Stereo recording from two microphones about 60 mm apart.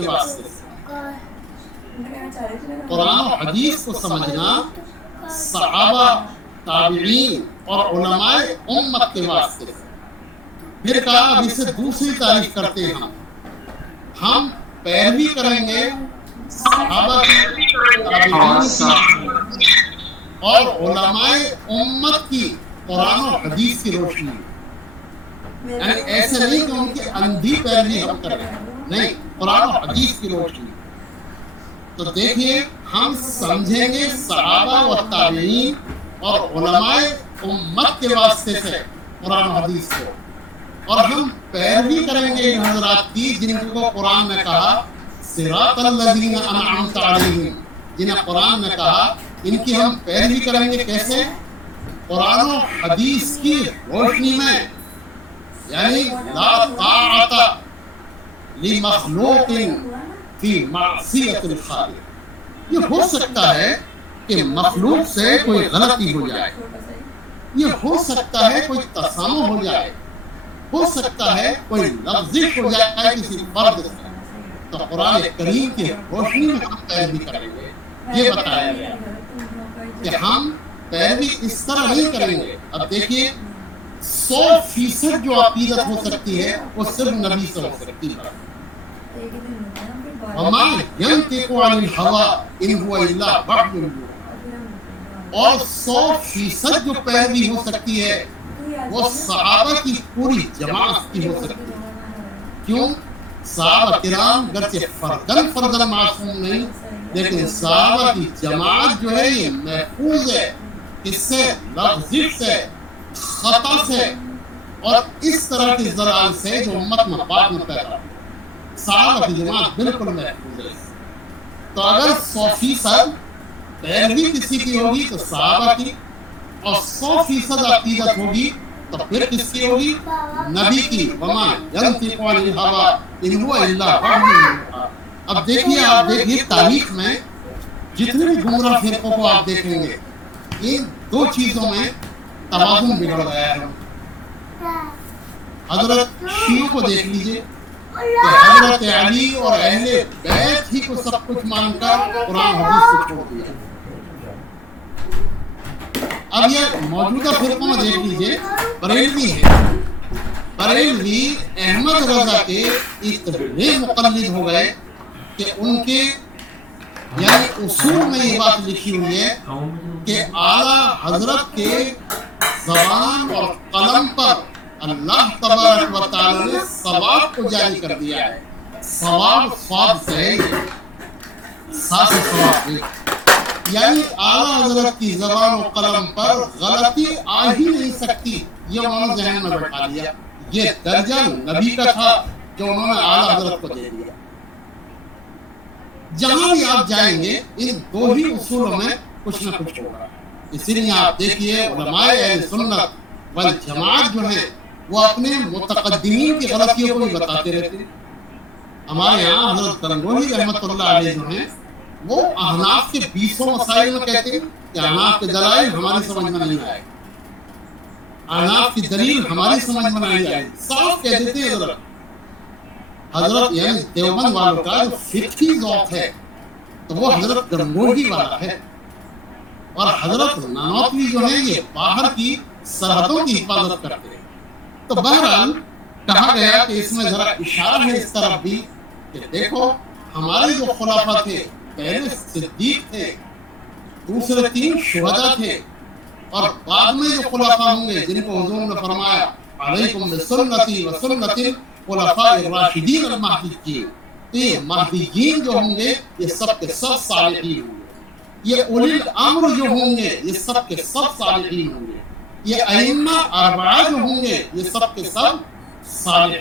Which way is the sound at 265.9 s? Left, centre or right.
Centre.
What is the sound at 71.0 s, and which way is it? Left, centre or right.
Speech, centre.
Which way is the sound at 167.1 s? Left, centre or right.
Centre.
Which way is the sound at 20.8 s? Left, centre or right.
Centre.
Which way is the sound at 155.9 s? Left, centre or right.
Centre.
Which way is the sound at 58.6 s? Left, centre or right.
Centre.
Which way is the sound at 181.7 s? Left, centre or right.
Centre.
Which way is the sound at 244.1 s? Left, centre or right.
Centre.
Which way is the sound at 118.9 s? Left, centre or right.
Centre.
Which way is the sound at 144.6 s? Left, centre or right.
Centre.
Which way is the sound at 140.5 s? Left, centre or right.
Centre.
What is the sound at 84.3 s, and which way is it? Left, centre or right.
Speech, centre.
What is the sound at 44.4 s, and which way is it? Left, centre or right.
A woman's voice, centre.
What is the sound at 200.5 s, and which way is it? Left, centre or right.
A man's voice, centre.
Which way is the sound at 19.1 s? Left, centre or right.
Centre.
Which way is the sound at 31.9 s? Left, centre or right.
Centre.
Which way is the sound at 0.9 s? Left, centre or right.
Centre.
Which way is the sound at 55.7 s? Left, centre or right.
Centre.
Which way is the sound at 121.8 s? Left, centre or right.
Centre.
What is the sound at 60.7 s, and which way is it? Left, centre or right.
A woman's voice, centre.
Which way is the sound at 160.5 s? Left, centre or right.
Centre.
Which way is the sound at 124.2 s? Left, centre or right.
Centre.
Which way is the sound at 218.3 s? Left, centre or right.
Centre.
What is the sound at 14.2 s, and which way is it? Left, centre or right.
A man's voice, centre.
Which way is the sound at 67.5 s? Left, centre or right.
Centre.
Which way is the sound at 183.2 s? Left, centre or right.
Centre.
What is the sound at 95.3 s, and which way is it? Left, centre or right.
A man's voice, centre.